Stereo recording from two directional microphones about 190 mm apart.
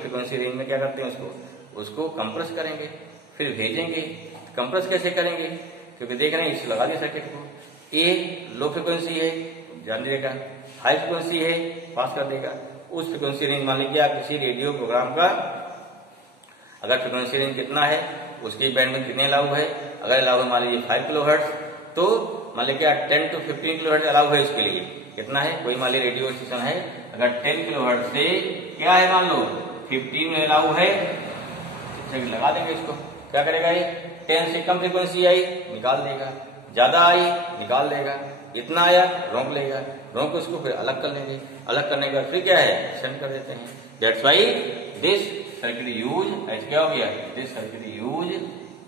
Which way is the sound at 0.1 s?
15° right (ahead or behind).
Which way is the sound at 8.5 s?
15° right (ahead or behind).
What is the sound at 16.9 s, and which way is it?
A man's voice, 15° right (ahead or behind).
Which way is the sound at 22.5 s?
20° right (ahead or behind).